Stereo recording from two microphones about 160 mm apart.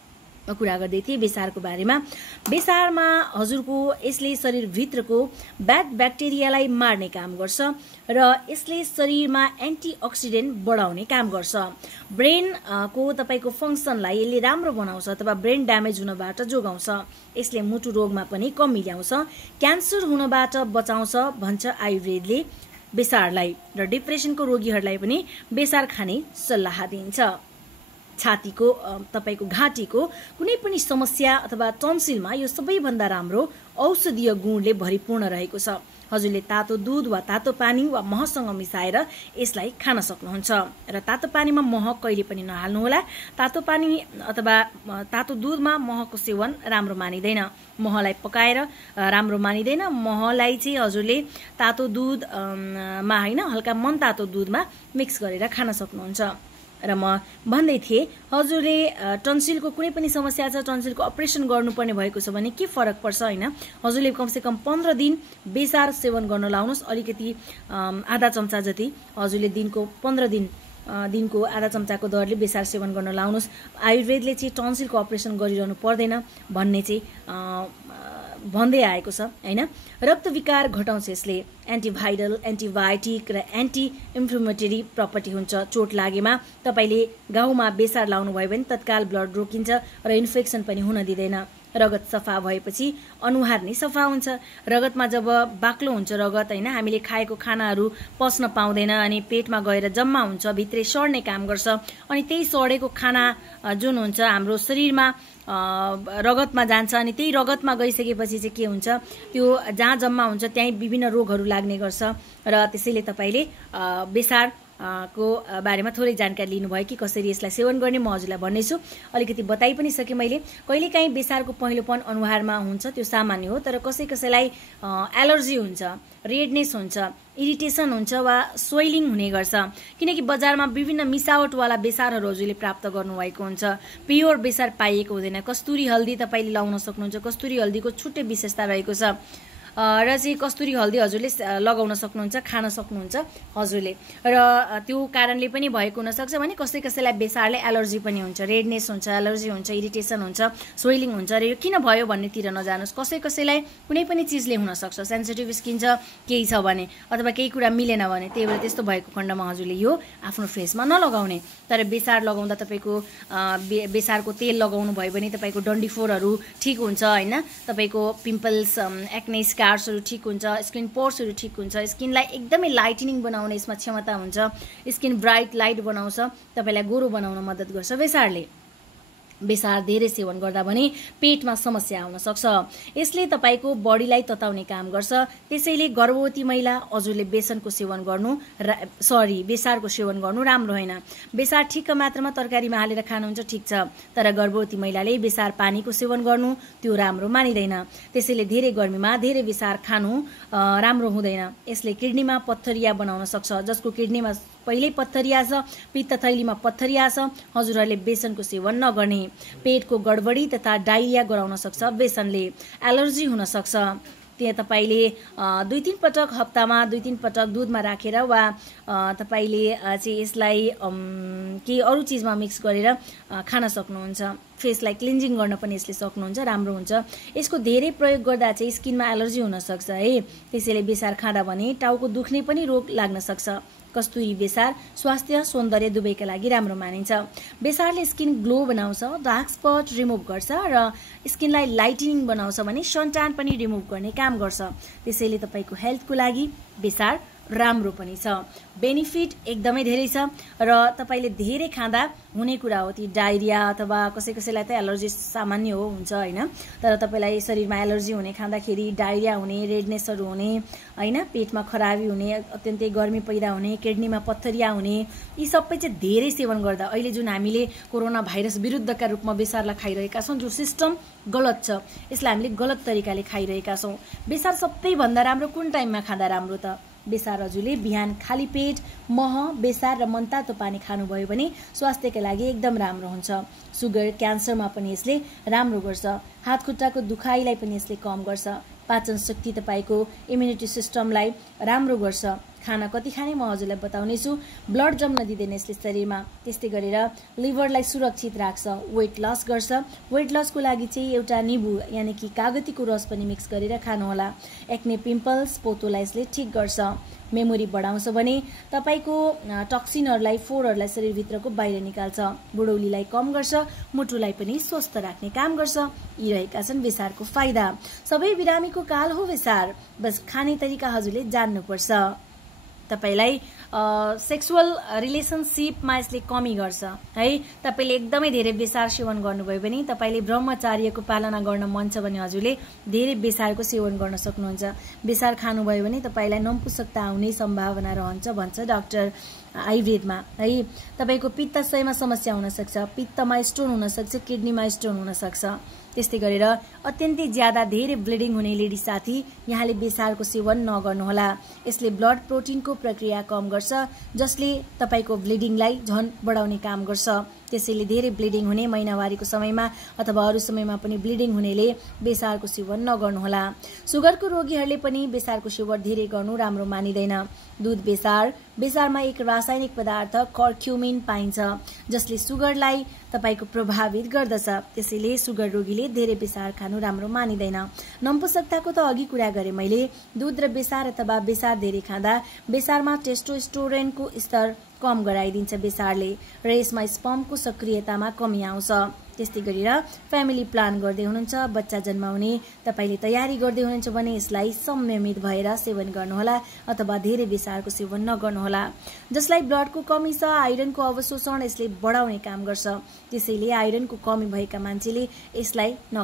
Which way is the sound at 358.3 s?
15° right (ahead or behind).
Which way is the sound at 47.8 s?
5° right (ahead or behind).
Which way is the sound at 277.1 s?
20° right (ahead or behind).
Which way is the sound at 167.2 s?
Centre (ahead or behind).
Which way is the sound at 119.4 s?
20° right (ahead or behind).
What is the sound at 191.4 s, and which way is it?
A woman's voice, 15° right (ahead or behind).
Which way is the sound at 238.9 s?
25° right (ahead or behind).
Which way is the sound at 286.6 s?
25° right (ahead or behind).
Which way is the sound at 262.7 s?
15° right (ahead or behind).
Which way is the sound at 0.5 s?
20° right (ahead or behind).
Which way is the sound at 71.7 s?
20° right (ahead or behind).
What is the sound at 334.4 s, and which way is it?
A woman's voice, 25° right (ahead or behind).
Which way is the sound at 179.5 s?
25° right (ahead or behind).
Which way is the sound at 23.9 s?
10° right (ahead or behind).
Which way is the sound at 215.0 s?
20° right (ahead or behind).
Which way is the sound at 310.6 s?
25° right (ahead or behind).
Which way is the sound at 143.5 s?
15° right (ahead or behind).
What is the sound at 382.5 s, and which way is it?
A woman's voice, 20° right (ahead or behind).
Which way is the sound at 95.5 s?
5° right (ahead or behind).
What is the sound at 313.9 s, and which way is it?
A woman's voice, 10° right (ahead or behind).